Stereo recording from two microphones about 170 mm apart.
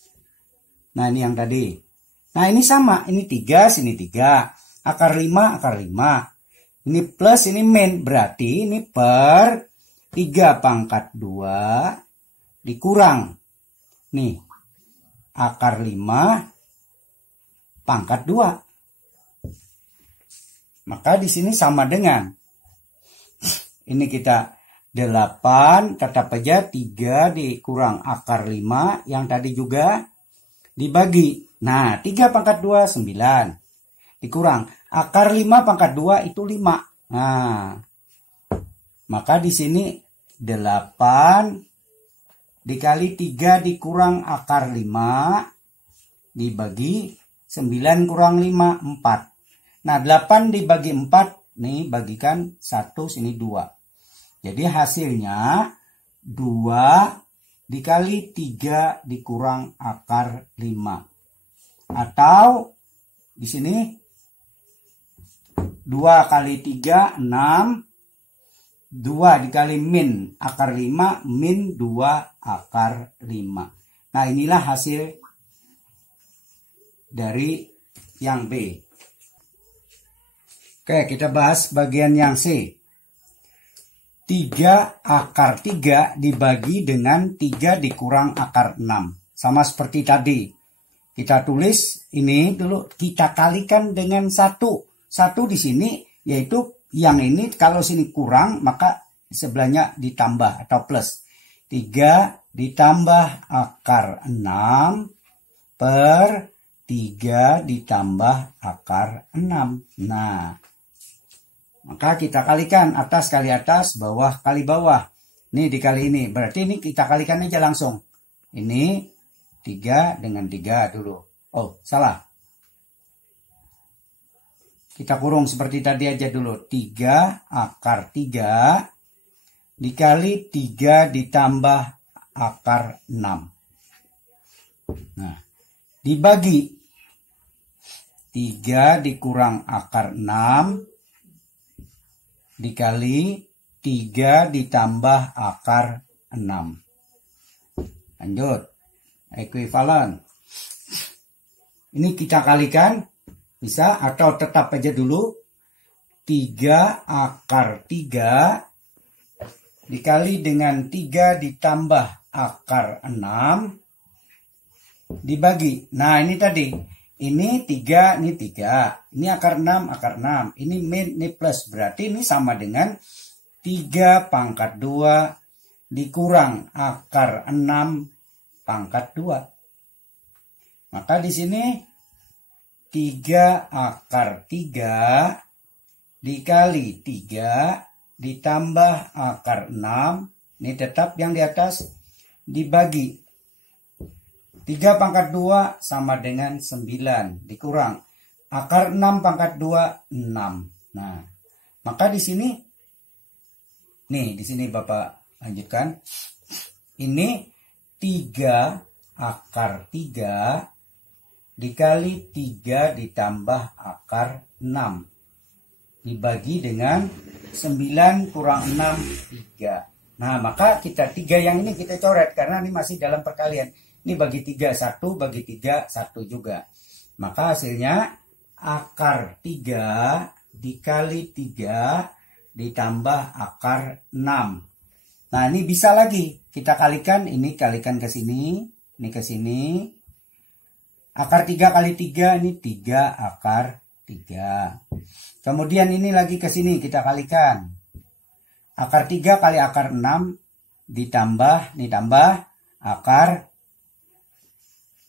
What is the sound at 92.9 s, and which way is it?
Speech, 60° left (ahead or behind).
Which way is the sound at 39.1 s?
35° left (ahead or behind).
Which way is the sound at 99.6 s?
Centre (ahead or behind).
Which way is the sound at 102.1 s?
Centre (ahead or behind).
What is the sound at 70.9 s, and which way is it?
Speech, 40° left (ahead or behind).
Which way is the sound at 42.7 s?
15° left (ahead or behind).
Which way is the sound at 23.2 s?
40° left (ahead or behind).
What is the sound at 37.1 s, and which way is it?
Speech, 25° left (ahead or behind).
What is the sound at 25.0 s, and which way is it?
Speech, 40° left (ahead or behind).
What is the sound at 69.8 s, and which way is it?
Speech, 25° left (ahead or behind).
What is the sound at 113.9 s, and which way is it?
Speech, 60° left (ahead or behind).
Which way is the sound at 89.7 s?
60° left (ahead or behind).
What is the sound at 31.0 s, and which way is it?
Speech, 35° left (ahead or behind).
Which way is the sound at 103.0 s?
40° left (ahead or behind).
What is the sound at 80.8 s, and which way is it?
Speech, 65° left (ahead or behind).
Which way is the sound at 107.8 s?
40° left (ahead or behind).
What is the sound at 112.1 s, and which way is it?
Speech, 60° left (ahead or behind).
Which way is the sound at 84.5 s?
65° left (ahead or behind).